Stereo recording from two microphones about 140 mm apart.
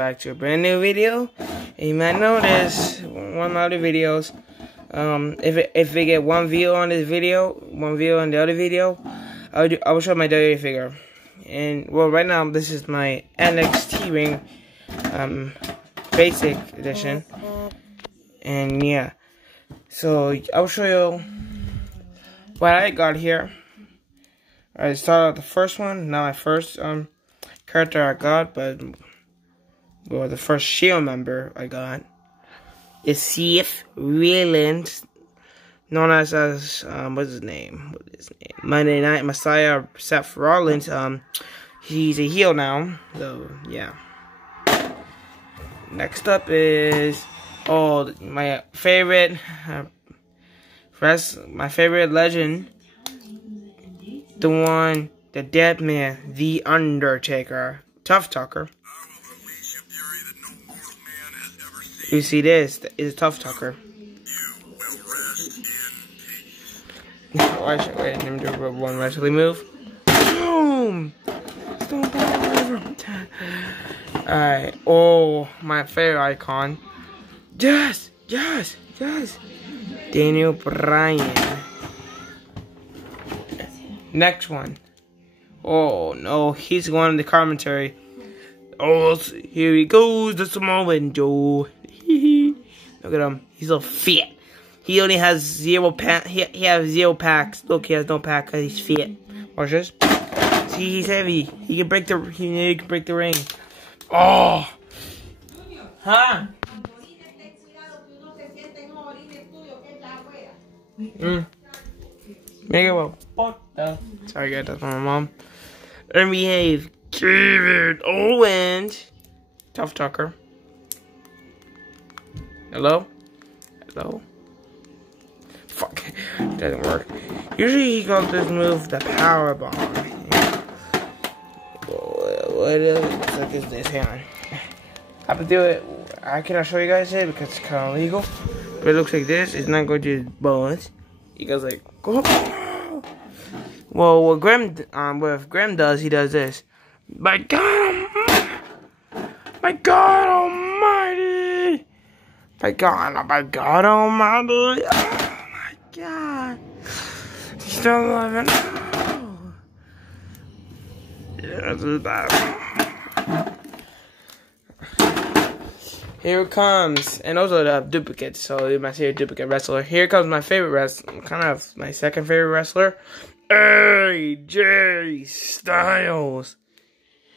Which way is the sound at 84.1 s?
15° left (ahead or behind).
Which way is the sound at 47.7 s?
Centre (ahead or behind).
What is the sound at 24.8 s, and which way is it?
Speech, 10° right (ahead or behind).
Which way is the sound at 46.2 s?
15° left (ahead or behind).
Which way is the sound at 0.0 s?
10° left (ahead or behind).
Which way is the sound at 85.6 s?
5° left (ahead or behind).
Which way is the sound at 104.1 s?
5° right (ahead or behind).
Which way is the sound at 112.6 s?
15° left (ahead or behind).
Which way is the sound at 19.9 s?
20° left (ahead or behind).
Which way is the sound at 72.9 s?
10° right (ahead or behind).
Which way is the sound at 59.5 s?
30° left (ahead or behind).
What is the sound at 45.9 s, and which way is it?
Speech, centre (ahead or behind).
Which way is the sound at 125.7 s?
10° right (ahead or behind).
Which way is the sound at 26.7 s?
5° right (ahead or behind).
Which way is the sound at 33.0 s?
15° right (ahead or behind).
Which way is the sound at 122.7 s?
5° right (ahead or behind).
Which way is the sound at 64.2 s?
25° left (ahead or behind).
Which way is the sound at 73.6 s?
15° left (ahead or behind).